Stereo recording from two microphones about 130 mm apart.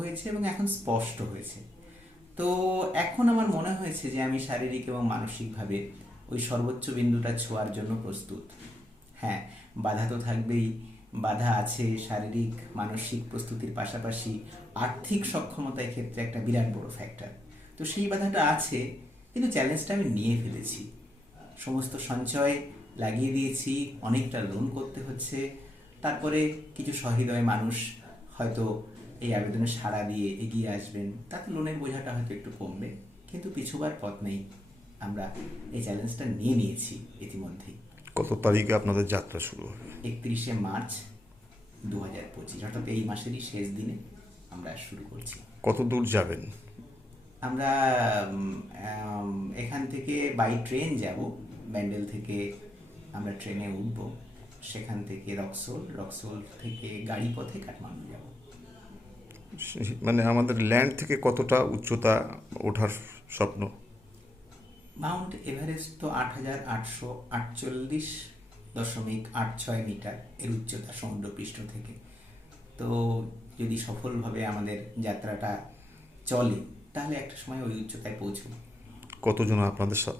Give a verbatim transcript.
হয়েছে এবং এখন স্পষ্ট হয়েছে। তো এখন আমার মনে হয়েছে যে আমি শারীরিক এবং মানসিকভাবে ওই সর্বোচ্চ বিন্দুটা ছোঁয়ার জন্য প্রস্তুত। হ্যাঁ, বাধা তো থাকবেই, বাধা আছে শারীরিক মানসিক প্রস্তুতির পাশাপাশি আর্থিক সক্ষমতার ক্ষেত্রে একটা বিরাট বড় ফ্যাক্টর। তো সেই বাধাটা আছে, কিন্তু চ্যালেঞ্জটা আমি নিয়ে ফেলেছি। সমস্ত সঞ্চয় লাগিয়ে দিয়েছি, অনেকটা লোন করতে হচ্ছে। তারপরে কিছু সহৃদয় মানুষ হয়তো এই আবেদনে সাড়া দিয়ে এগিয়ে আসবেন, তাতে লোনের বোঝাটা হয়তো একটু কমবে, কিন্তু পিছুবার পথ নেই। আমরা এই চ্যালেঞ্জটা নিয়ে নিয়েছি ইতিমধ্যেই। কত তারিখে আপনাদের যাত্রা শুরু হবে? একত্রিশে মার্চ দু হাজার পঁচিশ, অর্থাৎ এই মাসেরই শেষ দিনে আমরা শুরু করছি। কত দূর যাবেন? আমরা এখান থেকে বাই ট্রেন যাব, ব্যান্ডেল থেকে আমরা ট্রেনে উঠব, সেখান থেকে রক্সোল, রক্সোল থেকে গাড়ি পথে কাঠমান্ডু যাব। মানে আমাদের ল্যান্ড থেকে কতটা উচ্চতা ওঠার স্বপ্ন? মাউন্ট এভারেস্ট তো আট হাজার আটশো আটচল্লিশ দশমিক আট ছয় মিটার এর উচ্চতা সমুদ্রপৃষ্ঠ থেকে। তো যদি সফলভাবে আমাদের যাত্রাটা চলে তাহলে একটা সময় ওই উচ্চতায় পৌঁছব। কতজন আপনাদের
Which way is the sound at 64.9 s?
15° right (ahead or behind).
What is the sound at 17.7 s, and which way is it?
Speech, 15° right (ahead or behind).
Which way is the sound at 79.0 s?
15° right (ahead or behind).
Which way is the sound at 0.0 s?
15° right (ahead or behind).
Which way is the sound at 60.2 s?
15° right (ahead or behind).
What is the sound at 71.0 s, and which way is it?
Speech, 30° right (ahead or behind).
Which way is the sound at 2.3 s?
15° right (ahead or behind).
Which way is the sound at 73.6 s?
15° right (ahead or behind).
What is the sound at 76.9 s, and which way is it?
Speech, 15° right (ahead or behind).